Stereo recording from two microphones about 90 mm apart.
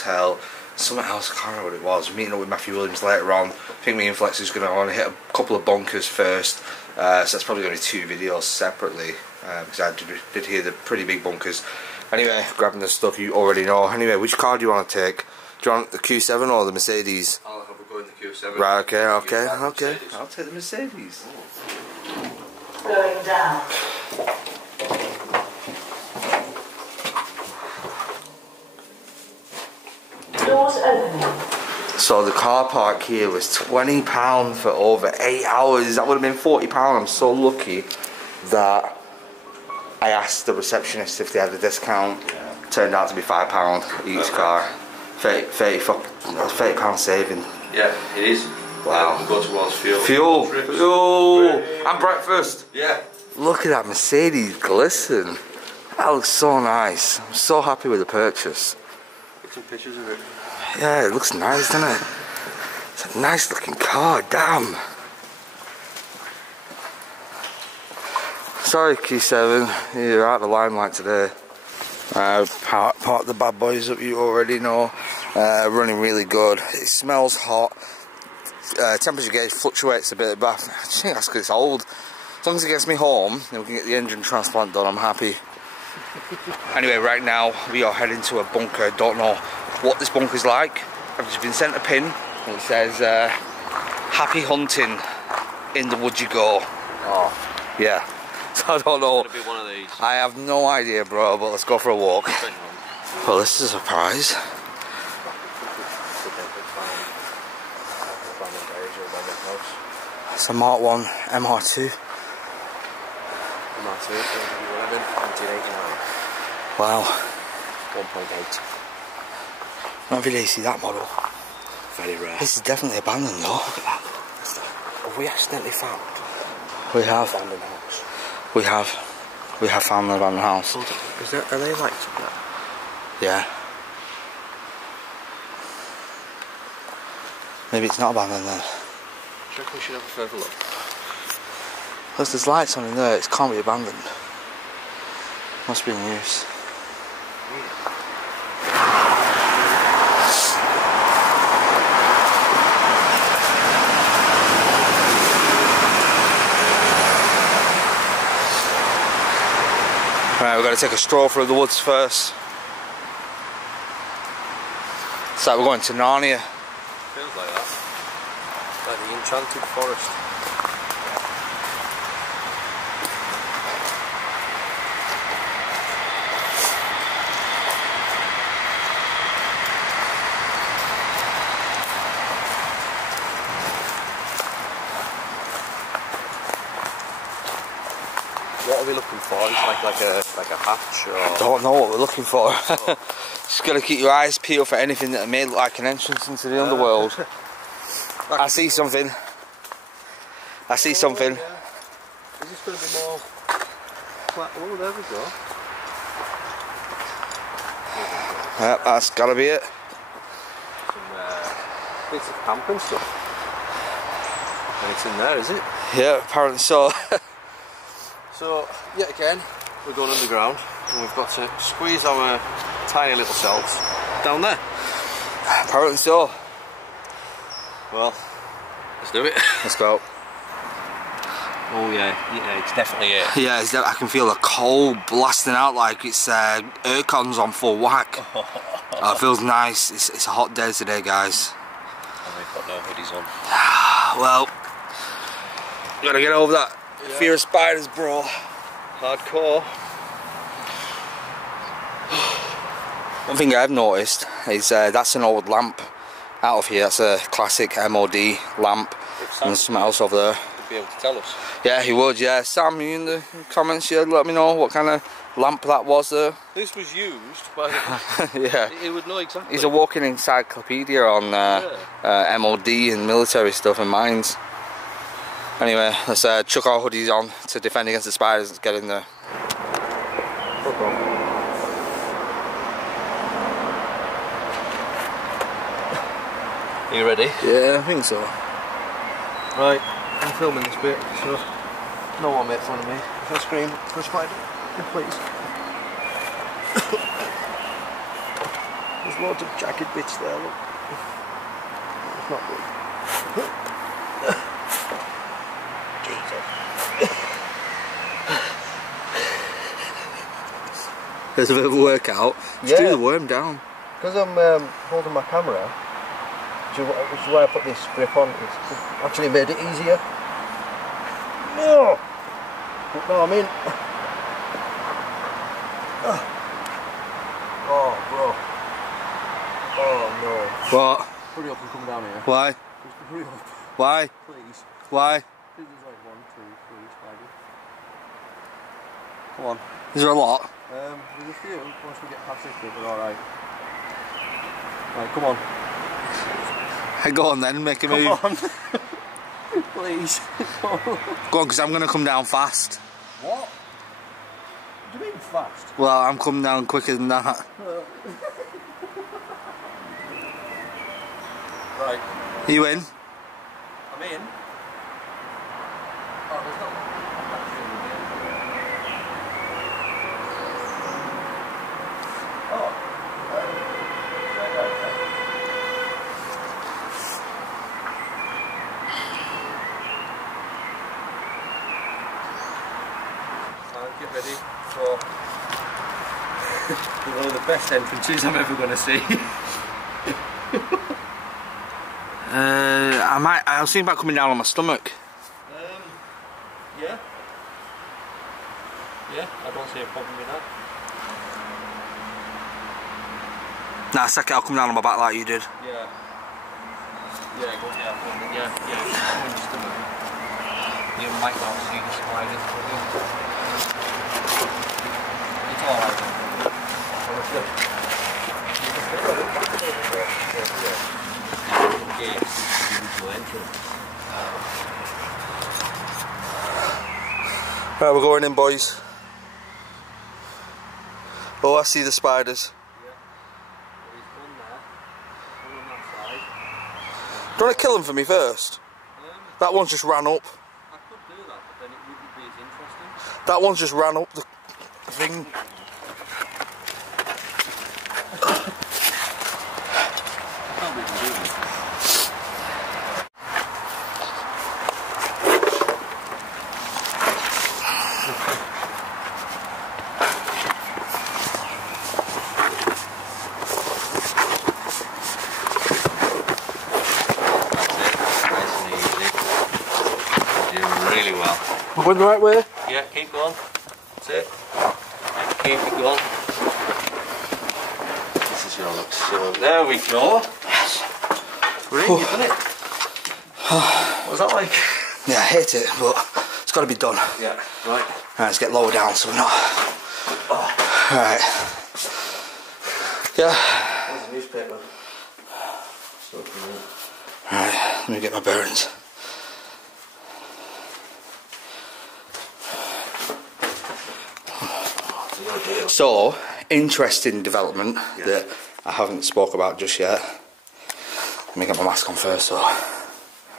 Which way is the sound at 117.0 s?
30° right (ahead or behind).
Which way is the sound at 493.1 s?
5° left (ahead or behind).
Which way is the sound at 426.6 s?
40° right (ahead or behind).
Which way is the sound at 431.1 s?
40° right (ahead or behind).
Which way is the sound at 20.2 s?
Centre (ahead or behind).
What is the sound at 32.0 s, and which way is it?
Speech, 5° right (ahead or behind).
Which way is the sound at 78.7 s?
35° left (ahead or behind).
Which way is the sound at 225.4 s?
35° left (ahead or behind).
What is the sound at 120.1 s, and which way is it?
Speech, 10° right (ahead or behind).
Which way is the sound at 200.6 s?
10° right (ahead or behind).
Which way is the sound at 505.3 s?
25° left (ahead or behind).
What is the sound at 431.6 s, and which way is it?
Speech, 40° right (ahead or behind).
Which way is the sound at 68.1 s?
15° right (ahead or behind).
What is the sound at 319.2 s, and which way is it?
Speech, 5° right (ahead or behind).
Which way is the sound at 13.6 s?
10° right (ahead or behind).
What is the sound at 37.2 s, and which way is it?
Speech, 15° right (ahead or behind).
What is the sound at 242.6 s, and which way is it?
Speech, centre (ahead or behind).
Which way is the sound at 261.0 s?
5° right (ahead or behind).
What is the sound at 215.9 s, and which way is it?
Speech, 5° right (ahead or behind).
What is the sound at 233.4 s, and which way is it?
Speech, centre (ahead or behind).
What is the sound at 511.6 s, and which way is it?
Speech, 30° right (ahead or behind).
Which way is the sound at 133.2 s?
15° right (ahead or behind).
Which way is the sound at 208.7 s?
15° right (ahead or behind).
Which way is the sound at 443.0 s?
40° right (ahead or behind).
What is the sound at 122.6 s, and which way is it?
Speech, 20° right (ahead or behind).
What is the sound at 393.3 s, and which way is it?
Speech, 20° left (ahead or behind).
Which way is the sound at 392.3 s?
20° left (ahead or behind).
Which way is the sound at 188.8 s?
35° left (ahead or behind).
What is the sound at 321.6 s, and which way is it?
Speech, 5° right (ahead or behind).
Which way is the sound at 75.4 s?
35° left (ahead or behind).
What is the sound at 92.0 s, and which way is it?
Speech, 25° left (ahead or behind).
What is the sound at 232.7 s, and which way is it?
Speech, centre (ahead or behind).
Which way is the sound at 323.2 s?
5° right (ahead or behind).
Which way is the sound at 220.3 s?
30° left (ahead or behind).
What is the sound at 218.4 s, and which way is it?
Speech, 35° left (ahead or behind).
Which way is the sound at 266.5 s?
30° right (ahead or behind).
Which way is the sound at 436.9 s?
35° right (ahead or behind).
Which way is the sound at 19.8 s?
40° right (ahead or behind).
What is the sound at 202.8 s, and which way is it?
Speech, 15° right (ahead or behind).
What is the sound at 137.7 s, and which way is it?
Speech, 20° right (ahead or behind).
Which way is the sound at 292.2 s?
Centre (ahead or behind).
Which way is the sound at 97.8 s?
20° right (ahead or behind).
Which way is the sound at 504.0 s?
10° left (ahead or behind).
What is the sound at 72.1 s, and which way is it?
Speech, 10° left (ahead or behind).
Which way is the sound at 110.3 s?
35° left (ahead or behind).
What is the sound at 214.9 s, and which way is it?
Speech, 30° left (ahead or behind).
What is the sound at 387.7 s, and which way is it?
Speech, 25° right (ahead or behind).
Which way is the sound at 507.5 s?
40° right (ahead or behind).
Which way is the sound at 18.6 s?
20° right (ahead or behind).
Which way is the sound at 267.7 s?
15° left (ahead or behind).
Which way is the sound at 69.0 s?
15° right (ahead or behind).